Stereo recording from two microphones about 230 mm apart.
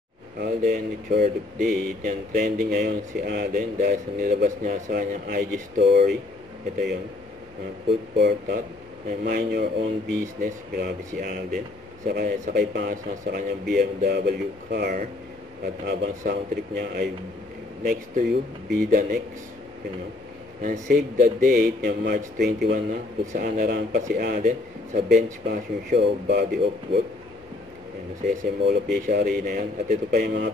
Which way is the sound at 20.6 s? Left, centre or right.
Right.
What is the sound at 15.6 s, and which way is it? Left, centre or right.
Speech, right.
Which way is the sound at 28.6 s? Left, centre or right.
Right.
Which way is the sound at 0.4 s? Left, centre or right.
Right.